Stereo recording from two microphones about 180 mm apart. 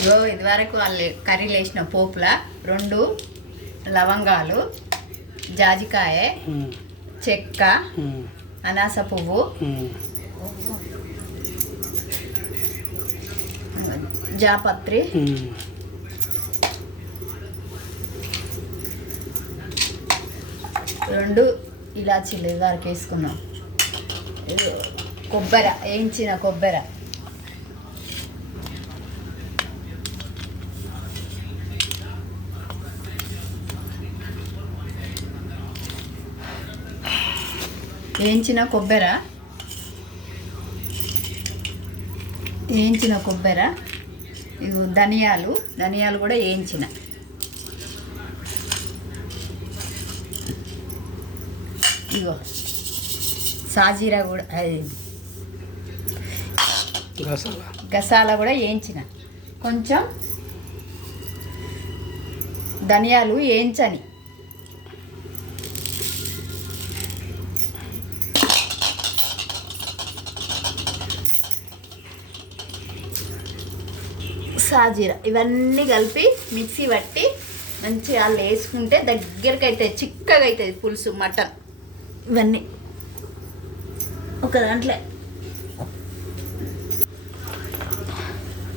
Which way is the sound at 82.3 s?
85° right.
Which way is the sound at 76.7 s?
75° right (ahead or behind).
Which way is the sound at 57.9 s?
70° right (ahead or behind).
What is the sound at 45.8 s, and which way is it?
Speech, 90° right.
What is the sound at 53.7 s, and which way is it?
Speech, 90° right.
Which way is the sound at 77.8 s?
65° right (ahead or behind).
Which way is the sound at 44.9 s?
75° right (ahead or behind).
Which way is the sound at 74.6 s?
90° right.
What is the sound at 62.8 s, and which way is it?
A woman's voice, 75° right (ahead or behind).